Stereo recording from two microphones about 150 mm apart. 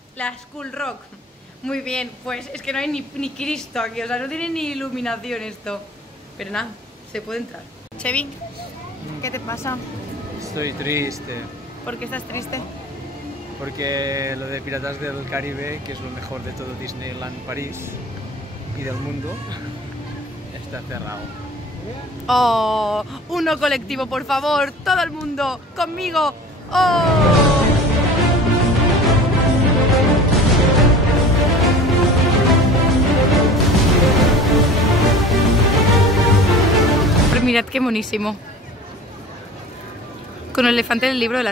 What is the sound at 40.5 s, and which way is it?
Speech, centre (ahead or behind).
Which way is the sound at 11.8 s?
10° left (ahead or behind).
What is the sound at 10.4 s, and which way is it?
Speech, 20° right (ahead or behind).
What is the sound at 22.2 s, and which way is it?
Speech, centre (ahead or behind).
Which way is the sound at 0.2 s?
5° left (ahead or behind).